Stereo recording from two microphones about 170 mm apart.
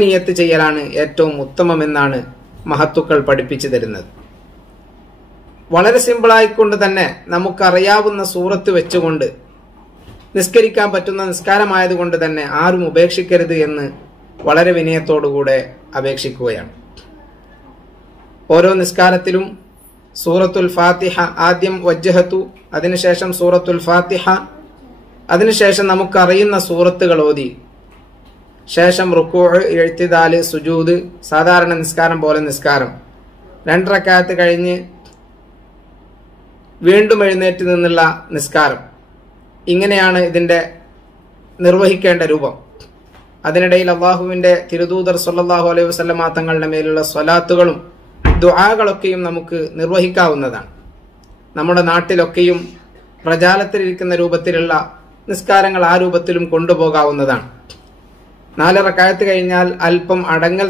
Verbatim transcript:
നിയ്യത്ത് ചെയ്യലാണ് ഏറ്റവും ഉത്തമമെന്നാണ് മഹത്തുക്കൾ പഠിപ്പിച്ചു തരുന്നത്. വളരെ സിമ്പിളായിക്കൊണ്ട് തന്നെ നമുക്കറിയാവുന്ന സൂറത്ത് വെച്ചുകൊണ്ട് നിസ്കരിക്കാൻ പറ്റുന്ന നിസ്കാരമായതുകൊണ്ട് തന്നെ ആരും ഉപേക്ഷിക്കരുത് എന്ന് വളരെ വിനയത്തോടുകൂടെ അപേക്ഷിക്കുകയാണ്. ഓരോ നിസ്കാരത്തിലും സൂറത്തുൽ ഫാത്തിഹ, ആദ്യം വജ്ജഹത്തു, അതിനുശേഷം സൂറത്തുൽ ഫാത്തിഹ, അതിനുശേഷം നമുക്കറിയുന്ന സൂറത്തുകൾ ഓതി, ശേഷം റുക്കൂഅ്, ഇഅ്തിദാല്, സുജൂദ്, സാധാരണ നിസ്കാരം പോലെ നിസ്കാരം, രണ്ട് റക്അത്ത് കഴിഞ്ഞ് വീണ്ടും എഴുന്നേറ്റ് നിന്നുള്ള നിസ്കാരം, ഇങ്ങനെയാണ് ഇതിന്റെ നിർവഹിക്കേണ്ട രൂപം. അതിനിടയിൽ അള്ളാഹുവിന്റെ തിരുദൂതർ സ്വല്ലല്ലാഹു അലൈഹി വസല്ലമ തങ്ങളുടെ മേലുള്ള സ്വലാത്തുകളും ദുആകളൊക്കെയും നമുക്ക് നിർവഹിക്കാവുന്നതാണ്. നമ്മുടെ നാട്ടിലൊക്കെയും പ്രചാരത്തിലിരിക്കുന്ന രൂപത്തിലുള്ള നിസ്കാരങ്ങൾ ആ രൂപത്തിലും കൊണ്ടുപോകാവുന്നതാണ്. നാല് റക്അത്ത് കഴിഞ്ഞാൽ അല്പം അടങ്ങൽ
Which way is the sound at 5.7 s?
5° left (ahead or behind).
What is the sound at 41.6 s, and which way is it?
Speech, 5° left (ahead or behind).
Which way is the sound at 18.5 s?
5° left (ahead or behind).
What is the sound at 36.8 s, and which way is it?
Speech, 5° left (ahead or behind).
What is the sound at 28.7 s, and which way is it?
Speech, 5° left (ahead or behind).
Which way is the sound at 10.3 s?
5° left (ahead or behind).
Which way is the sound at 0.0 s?
5° left (ahead or behind).